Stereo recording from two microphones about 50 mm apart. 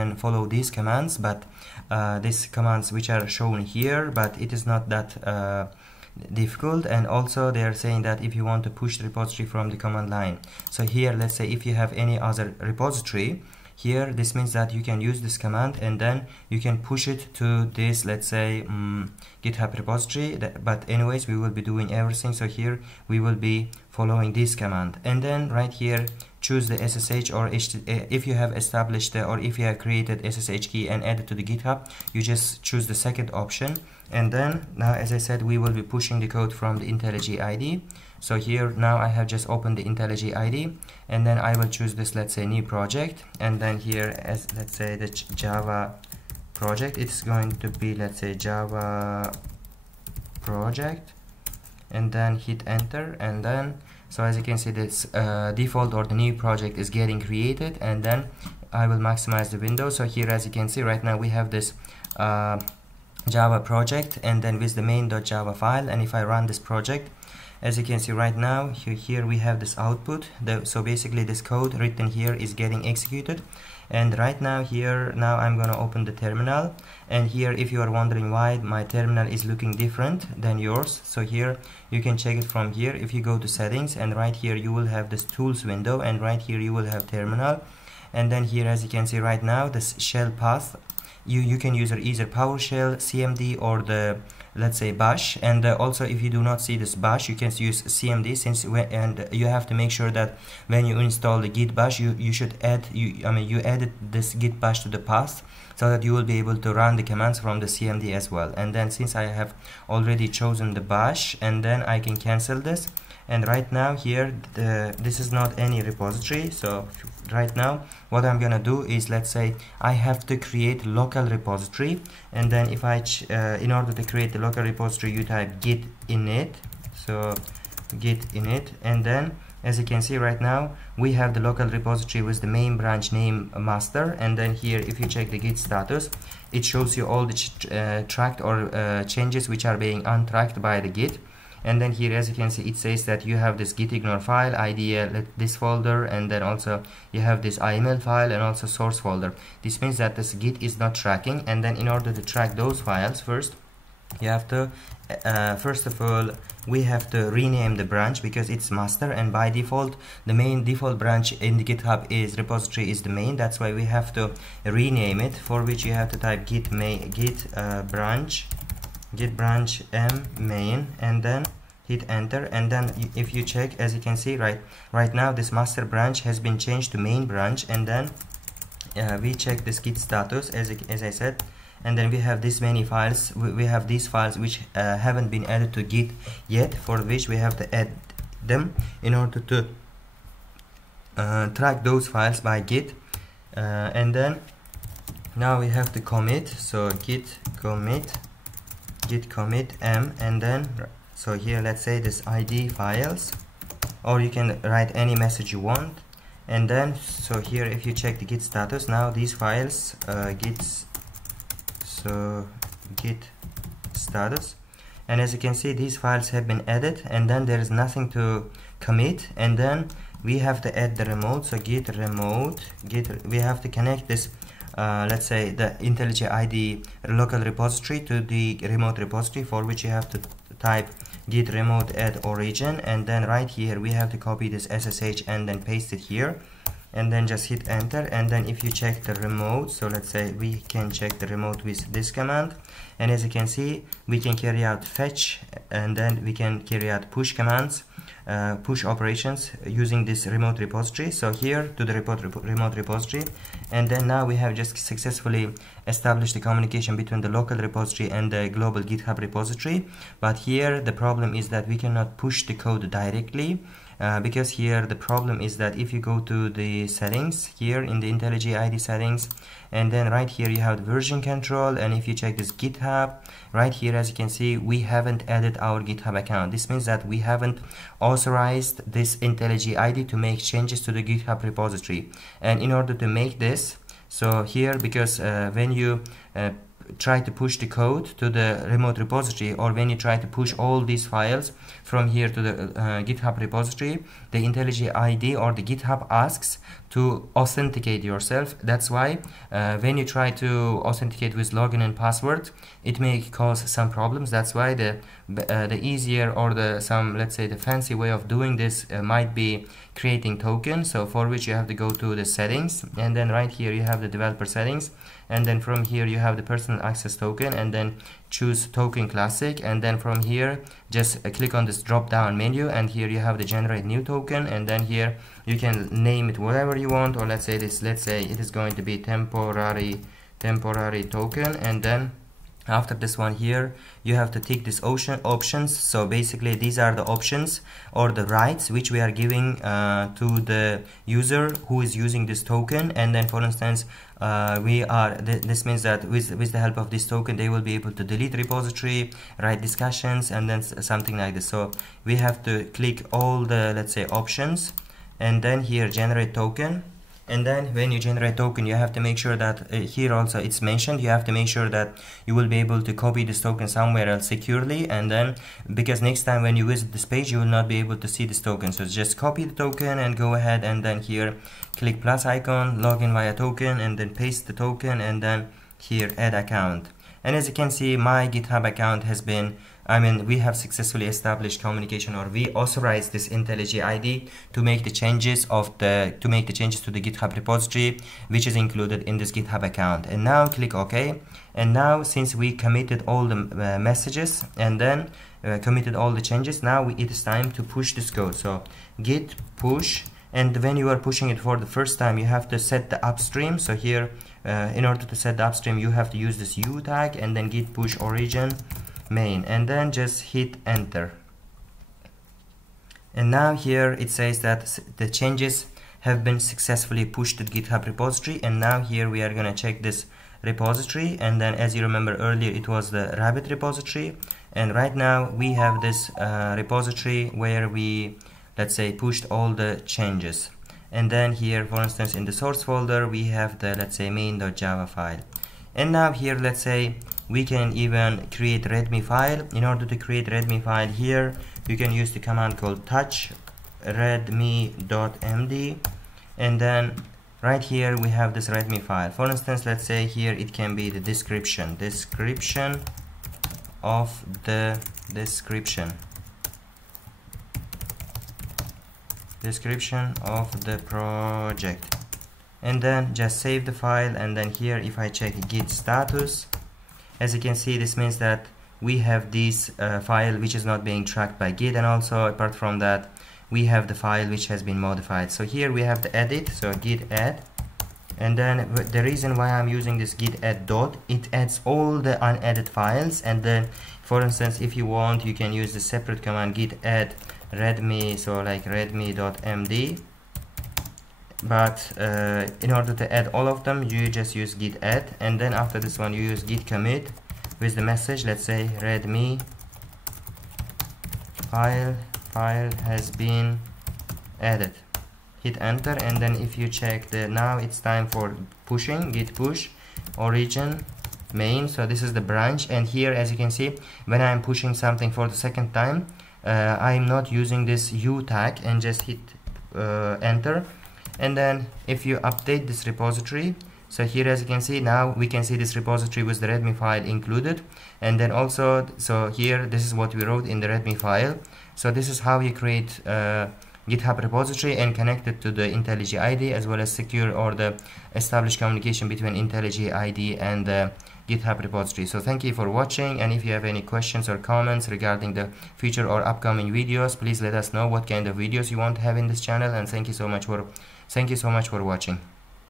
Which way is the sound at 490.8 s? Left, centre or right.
Centre.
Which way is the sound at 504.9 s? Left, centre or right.
Centre.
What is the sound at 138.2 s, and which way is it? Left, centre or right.
Speech, centre.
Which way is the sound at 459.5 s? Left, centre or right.
Centre.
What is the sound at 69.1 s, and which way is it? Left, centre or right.
Speech, centre.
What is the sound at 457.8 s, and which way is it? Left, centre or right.
Typing, centre.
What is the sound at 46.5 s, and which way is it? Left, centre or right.
Typing, left.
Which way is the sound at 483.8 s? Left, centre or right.
Centre.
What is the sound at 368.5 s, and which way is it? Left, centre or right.
Speech, centre.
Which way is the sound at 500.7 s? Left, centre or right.
Centre.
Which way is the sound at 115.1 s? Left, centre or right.
Centre.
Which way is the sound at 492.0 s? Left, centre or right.
Centre.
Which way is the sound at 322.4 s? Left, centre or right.
Centre.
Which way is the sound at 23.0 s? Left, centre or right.
Centre.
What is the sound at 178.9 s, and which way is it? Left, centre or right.
Speech, centre.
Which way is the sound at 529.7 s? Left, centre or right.
Centre.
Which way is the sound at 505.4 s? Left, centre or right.
Centre.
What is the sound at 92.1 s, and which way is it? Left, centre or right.
Speech, centre.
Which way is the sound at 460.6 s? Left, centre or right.
Centre.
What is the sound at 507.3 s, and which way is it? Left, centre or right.
Speech, centre.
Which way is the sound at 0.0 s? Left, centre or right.
Centre.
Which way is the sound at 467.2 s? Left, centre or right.
Centre.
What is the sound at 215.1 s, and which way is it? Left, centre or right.
Speech, centre.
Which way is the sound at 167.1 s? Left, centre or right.
Centre.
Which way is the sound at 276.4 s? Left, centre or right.
Centre.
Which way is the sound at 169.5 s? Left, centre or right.
Centre.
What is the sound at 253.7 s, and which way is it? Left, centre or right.
Speech, centre.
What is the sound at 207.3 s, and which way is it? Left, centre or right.
Speech, centre.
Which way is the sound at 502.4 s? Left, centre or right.
Centre.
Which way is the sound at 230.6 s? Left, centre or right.
Centre.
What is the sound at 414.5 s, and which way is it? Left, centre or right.
Speech, centre.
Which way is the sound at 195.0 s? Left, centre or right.
Centre.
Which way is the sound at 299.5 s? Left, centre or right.
Centre.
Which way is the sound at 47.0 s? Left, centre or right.
Centre.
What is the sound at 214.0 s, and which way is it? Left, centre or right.
Computer keyboard, centre.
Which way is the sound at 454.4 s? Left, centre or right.
Centre.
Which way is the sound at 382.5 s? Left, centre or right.
Centre.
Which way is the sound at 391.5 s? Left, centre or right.
Centre.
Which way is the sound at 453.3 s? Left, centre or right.
Centre.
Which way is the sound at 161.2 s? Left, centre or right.
Centre.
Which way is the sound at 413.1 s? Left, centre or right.
Centre.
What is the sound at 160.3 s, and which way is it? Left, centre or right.
Speech, centre.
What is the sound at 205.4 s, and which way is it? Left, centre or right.
Speech, centre.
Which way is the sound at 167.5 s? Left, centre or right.
Centre.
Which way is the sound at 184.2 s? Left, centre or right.
Centre.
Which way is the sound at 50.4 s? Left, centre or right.
Centre.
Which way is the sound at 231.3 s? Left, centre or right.
Centre.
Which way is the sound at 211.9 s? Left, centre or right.
Centre.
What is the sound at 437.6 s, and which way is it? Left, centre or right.
Speech, centre.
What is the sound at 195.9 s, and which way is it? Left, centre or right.
Speech, centre.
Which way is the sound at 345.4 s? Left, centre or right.
Centre.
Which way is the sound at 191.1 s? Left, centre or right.
Centre.